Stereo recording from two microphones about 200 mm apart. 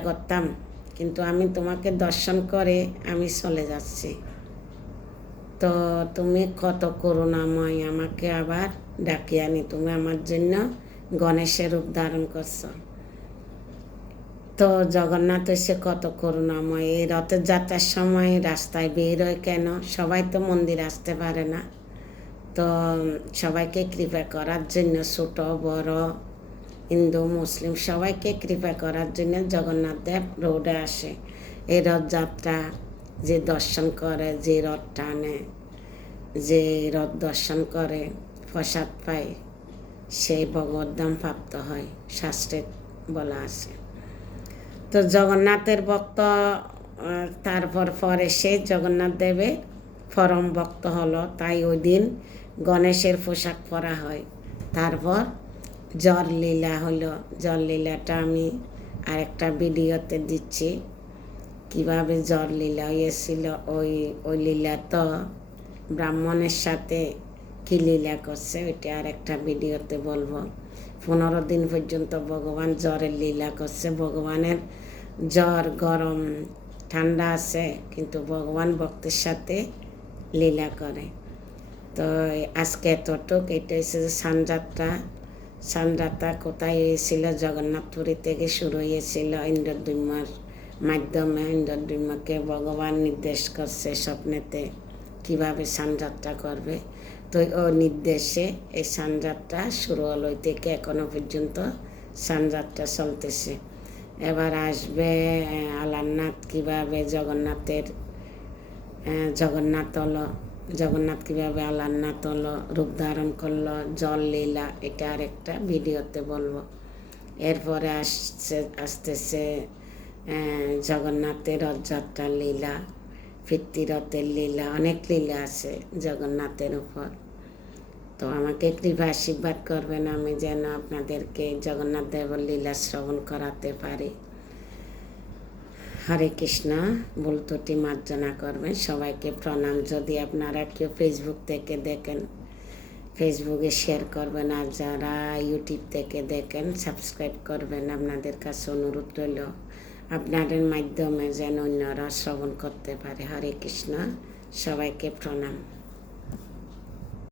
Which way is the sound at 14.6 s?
15° right (ahead or behind).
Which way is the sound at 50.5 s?
15° right (ahead or behind).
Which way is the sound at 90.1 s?
15° right (ahead or behind).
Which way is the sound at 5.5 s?
15° right (ahead or behind).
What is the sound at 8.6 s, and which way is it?
Speech, 15° right (ahead or behind).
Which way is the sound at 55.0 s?
15° right (ahead or behind).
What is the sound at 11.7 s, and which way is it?
Speech, 15° right (ahead or behind).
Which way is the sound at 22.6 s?
15° right (ahead or behind).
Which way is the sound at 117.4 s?
15° right (ahead or behind).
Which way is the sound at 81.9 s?
15° right (ahead or behind).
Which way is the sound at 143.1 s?
15° right (ahead or behind).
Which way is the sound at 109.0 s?
15° right (ahead or behind).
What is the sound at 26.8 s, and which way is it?
A woman's voice, 15° right (ahead or behind).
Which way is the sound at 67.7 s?
15° right (ahead or behind).